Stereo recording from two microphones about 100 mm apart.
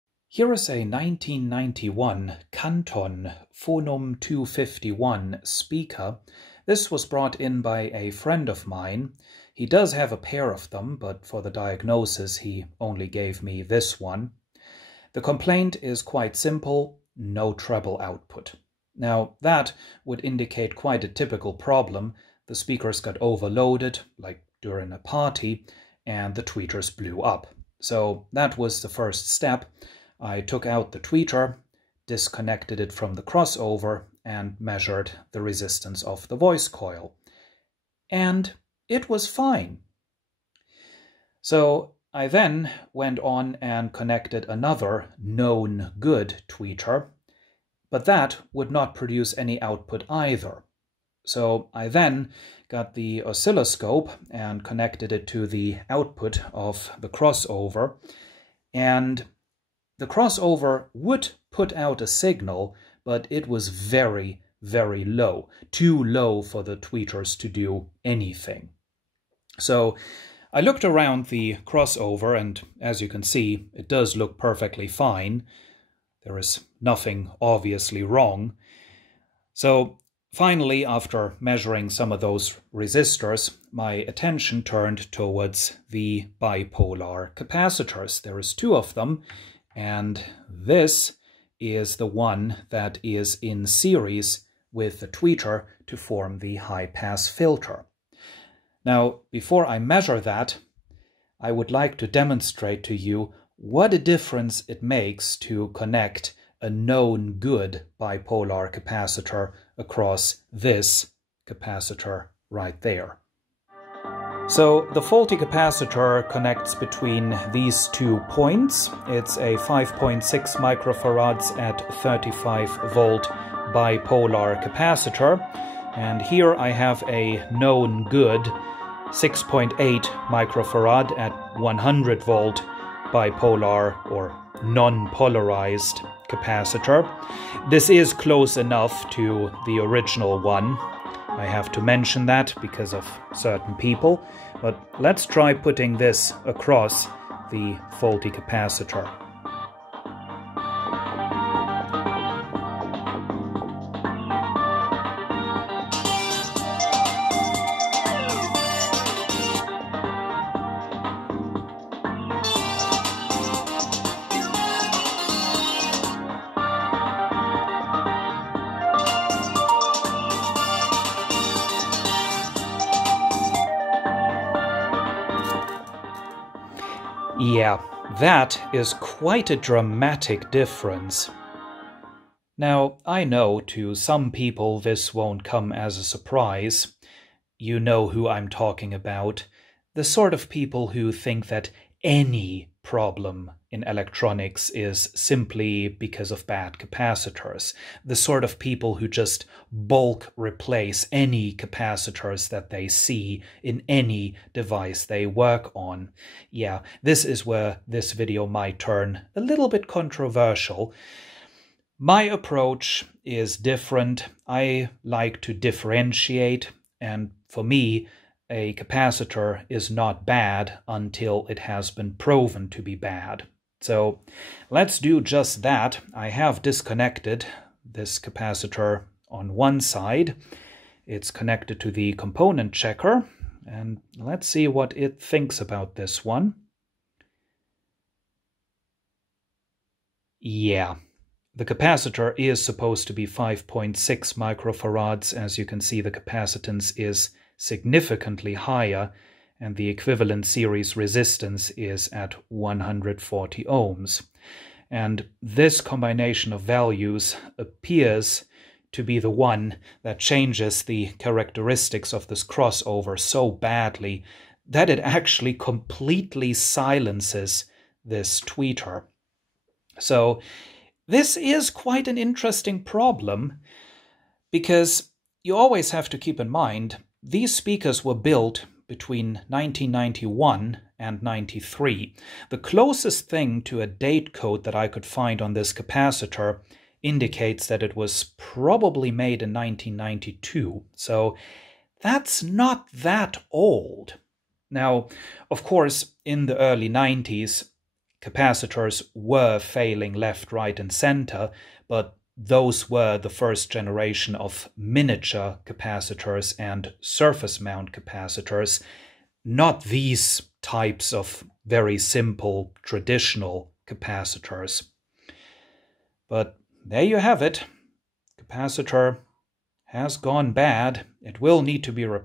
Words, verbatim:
Here is a nineteen ninety-one Canton Phonom two fifty-one speaker. This was brought in by a friend of mine. He does have a pair of them, but for the diagnosis he only gave me this one. The complaint is quite simple: no treble output. Now that would indicate quite a typical problem. The speakers got overloaded, like during a party, and the tweeters blew up. So that was the first step. I took out the tweeter, disconnected it from the crossover, and measured the resistance of the voice coil. And it was fine. So I then went on and connected another known good tweeter, but that would not produce any output either. So I then got the oscilloscope and connected it to the output of the crossover, and the crossover would put out a signal, but it was very, very low. Too low for the tweeters to do anything. So I looked around the crossover, and as you can see, it does look perfectly fine. There is nothing obviously wrong. So finally, after measuring some of those resistors, my attention turned towards the bipolar capacitors. There is two of them, and this is the one that is in series with the tweeter to form the high-pass filter. Now, before I measure that, I would like to demonstrate to you what a difference it makes to connect a known good bipolar capacitor across this capacitor right there. So the faulty capacitor connects between these two points. It's a five point six microfarads at thirty-five volt bipolar capacitor. And here I have a known good six point eight microfarad at one hundred volt bipolar or non-polarized capacitor. This is close enough to the original one. I have to mention that because of certain people, but let's try putting this across the faulty capacitor. Yeah, that is quite a dramatic difference. Now, I know to some people this won't come as a surprise. You know who I'm talking about. The sort of people who think that any problem in electronics is simply because of bad capacitors. The sort of people who just bulk replace any capacitors that they see in any device they work on. Yeah, this is where this video might turn a little bit controversial. My approach is different. I like to differentiate, and for me, a capacitor is not bad until it has been proven to be bad. So let's do just that. I have disconnected this capacitor on one side. It's connected to the component checker, and let's see what it thinks about this one. Yeah. The capacitor is supposed to be five point six microfarads. As you can see, the capacitance is significantly higher, and the equivalent series resistance is at one hundred forty ohms. And this combination of values appears to be the one that changes the characteristics of this crossover so badly that it actually completely silences this tweeter. So this is quite an interesting problem, because you always have to keep in mind these speakers were built between nineteen ninety-one and ninety-three. The closest thing to a date code that I could find on this capacitor indicates that it was probably made in nineteen ninety-two. So that's not that old. Now, of course, in the early nineties, capacitors were failing left, right, and center, but those were the first generation of miniature capacitors and surface mount capacitors, not these types of very simple traditional capacitors. But there you have it. Capacitor has gone bad. It will need to be replaced.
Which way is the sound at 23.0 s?
50° left (ahead or behind).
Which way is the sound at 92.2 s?
50° left (ahead or behind).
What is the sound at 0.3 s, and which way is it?
Speech, 50° left (ahead or behind).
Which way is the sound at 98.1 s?
50° left (ahead or behind).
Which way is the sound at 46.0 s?
35° left (ahead or behind).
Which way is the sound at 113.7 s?
Centre (ahead or behind).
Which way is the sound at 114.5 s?
20° left (ahead or behind).